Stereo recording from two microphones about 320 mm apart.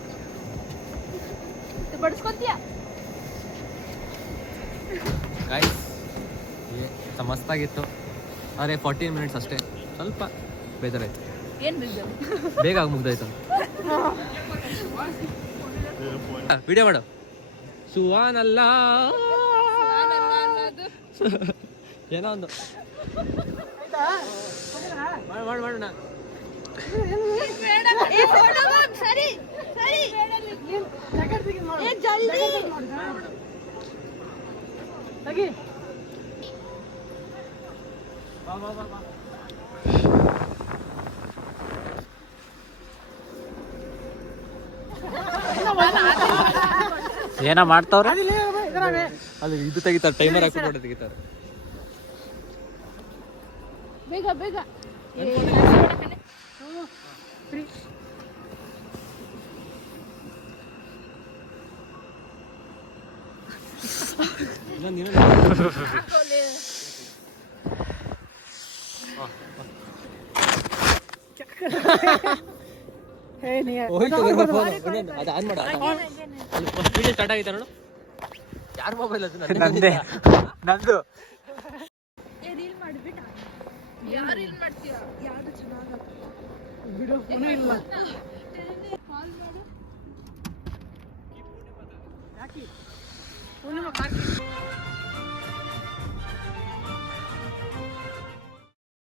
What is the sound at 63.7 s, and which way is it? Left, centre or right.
Speech, left.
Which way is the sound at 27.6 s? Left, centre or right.
Left.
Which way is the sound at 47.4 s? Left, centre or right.
Centre.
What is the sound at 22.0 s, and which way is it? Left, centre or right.
Speech, centre.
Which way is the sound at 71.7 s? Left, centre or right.
Right.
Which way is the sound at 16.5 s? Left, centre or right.
Left.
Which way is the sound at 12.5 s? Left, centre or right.
Centre.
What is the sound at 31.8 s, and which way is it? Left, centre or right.
Speech, centre.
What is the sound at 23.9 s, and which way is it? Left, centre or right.
Speech, centre.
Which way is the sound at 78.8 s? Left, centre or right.
Centre.